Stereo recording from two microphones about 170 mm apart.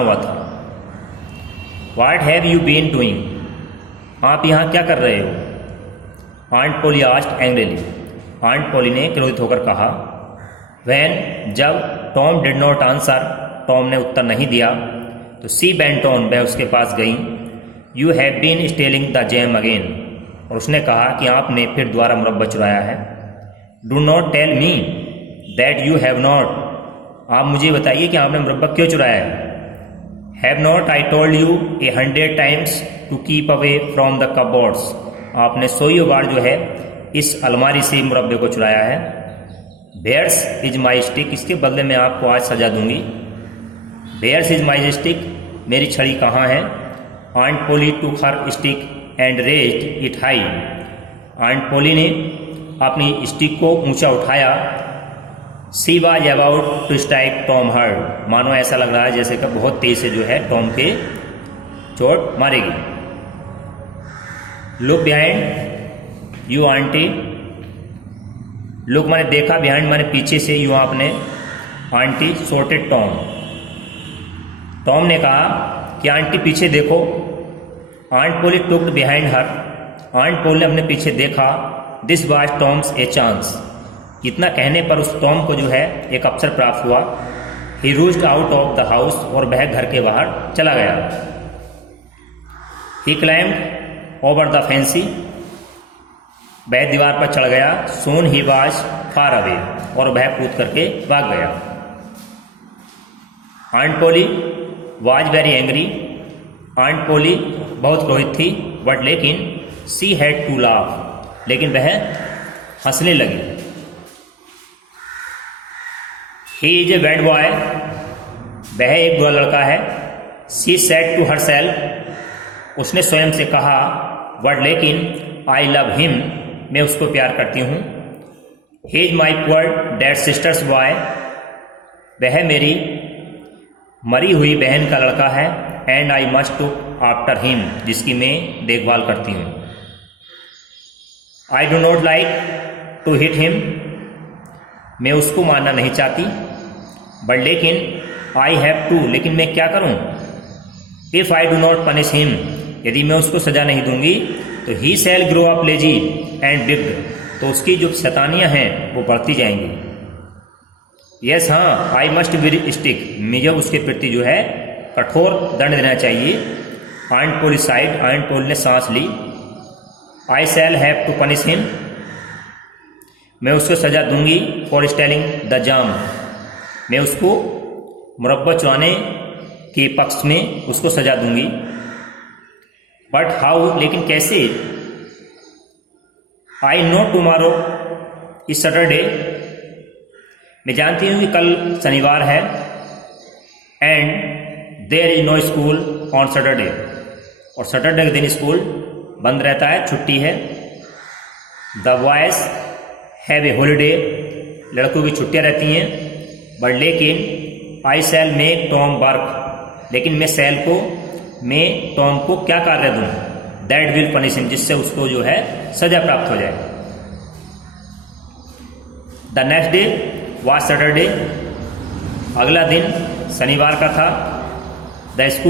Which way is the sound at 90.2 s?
65° left (ahead or behind).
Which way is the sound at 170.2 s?
65° left (ahead or behind).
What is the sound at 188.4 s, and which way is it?
A man's voice, 60° left (ahead or behind).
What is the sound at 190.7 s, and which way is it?
A man's voice, 60° left (ahead or behind).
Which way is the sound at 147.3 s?
65° left (ahead or behind).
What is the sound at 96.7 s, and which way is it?
A man's voice, 60° left (ahead or behind).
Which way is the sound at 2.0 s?
60° left (ahead or behind).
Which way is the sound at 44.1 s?
60° left (ahead or behind).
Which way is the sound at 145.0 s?
60° left (ahead or behind).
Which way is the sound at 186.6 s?
60° left (ahead or behind).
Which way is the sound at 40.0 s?
60° left (ahead or behind).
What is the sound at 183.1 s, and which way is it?
A man's voice, 60° left (ahead or behind).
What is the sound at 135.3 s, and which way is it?
A man's voice, 65° left (ahead or behind).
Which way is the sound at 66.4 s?
60° left (ahead or behind).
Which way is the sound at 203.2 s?
65° left (ahead or behind).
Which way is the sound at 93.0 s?
65° left (ahead or behind).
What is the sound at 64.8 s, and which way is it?
A man's voice, 60° left (ahead or behind).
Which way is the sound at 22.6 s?
65° left (ahead or behind).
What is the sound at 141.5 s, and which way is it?
A man's voice, 60° left (ahead or behind).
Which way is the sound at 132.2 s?
60° left (ahead or behind).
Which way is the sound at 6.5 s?
65° left (ahead or behind).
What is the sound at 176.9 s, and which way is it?
A man's voice, 60° left (ahead or behind).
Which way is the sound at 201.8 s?
60° left (ahead or behind).